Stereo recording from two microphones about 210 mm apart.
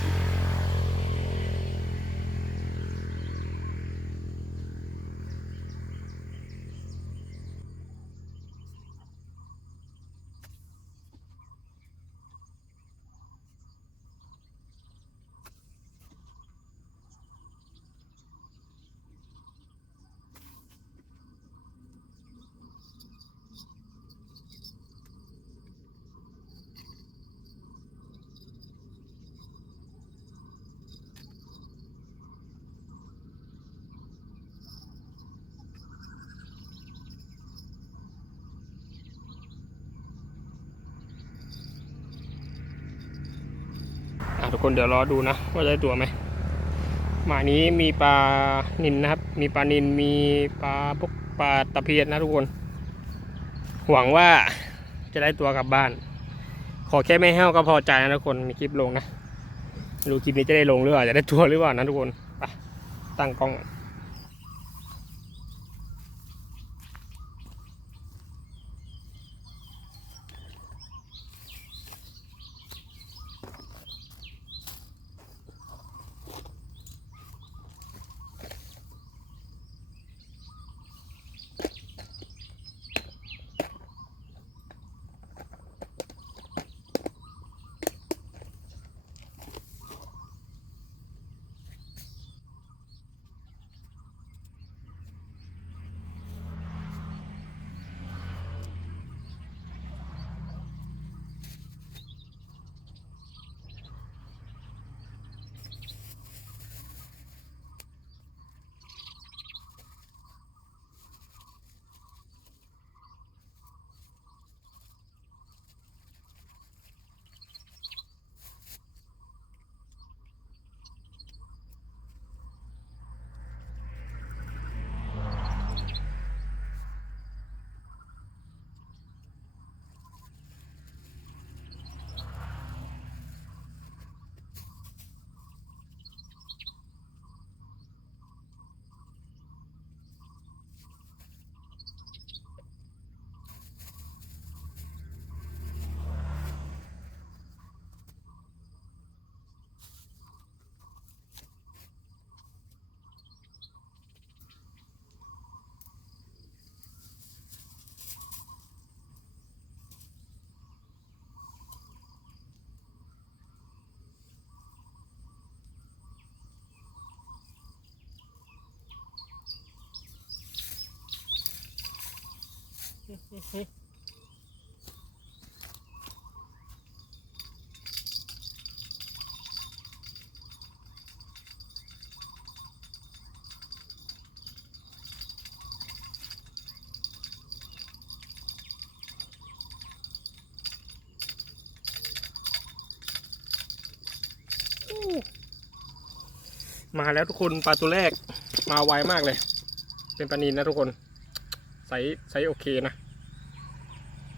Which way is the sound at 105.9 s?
40° left (ahead or behind).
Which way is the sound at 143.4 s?
45° left (ahead or behind).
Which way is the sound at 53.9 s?
5° left (ahead or behind).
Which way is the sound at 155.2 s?
45° left (ahead or behind).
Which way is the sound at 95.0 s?
40° left (ahead or behind).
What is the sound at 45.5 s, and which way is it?
Speech, centre (ahead or behind).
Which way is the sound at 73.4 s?
15° left (ahead or behind).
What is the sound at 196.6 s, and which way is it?
Cricket, 10° left (ahead or behind).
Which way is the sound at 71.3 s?
40° left (ahead or behind).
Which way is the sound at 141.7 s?
45° right (ahead or behind).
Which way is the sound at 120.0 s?
40° left (ahead or behind).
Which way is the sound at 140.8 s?
45° left (ahead or behind).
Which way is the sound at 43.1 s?
45° left (ahead or behind).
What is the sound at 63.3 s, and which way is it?
Speech, 15° left (ahead or behind).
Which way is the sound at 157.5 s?
35° left (ahead or behind).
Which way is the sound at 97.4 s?
50° right (ahead or behind).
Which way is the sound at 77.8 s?
45° left (ahead or behind).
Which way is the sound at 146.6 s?
35° right (ahead or behind).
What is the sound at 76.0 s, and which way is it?
Zipper, 30° left (ahead or behind).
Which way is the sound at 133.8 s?
40° left (ahead or behind).